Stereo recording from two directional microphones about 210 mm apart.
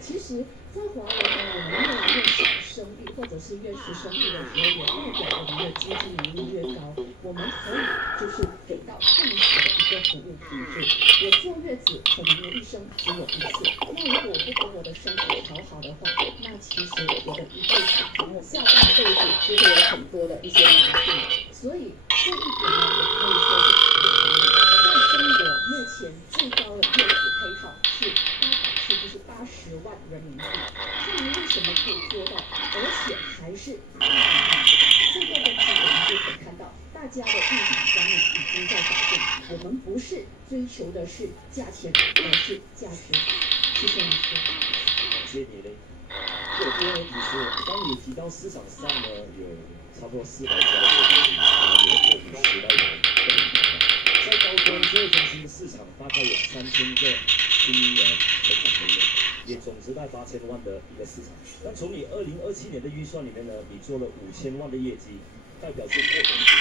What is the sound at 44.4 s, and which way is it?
Music, 5° left (ahead or behind).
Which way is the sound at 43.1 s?
5° left (ahead or behind).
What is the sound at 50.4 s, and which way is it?
Speech, centre (ahead or behind).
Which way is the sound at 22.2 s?
5° left (ahead or behind).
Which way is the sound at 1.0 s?
5° left (ahead or behind).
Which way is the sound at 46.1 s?
10° left (ahead or behind).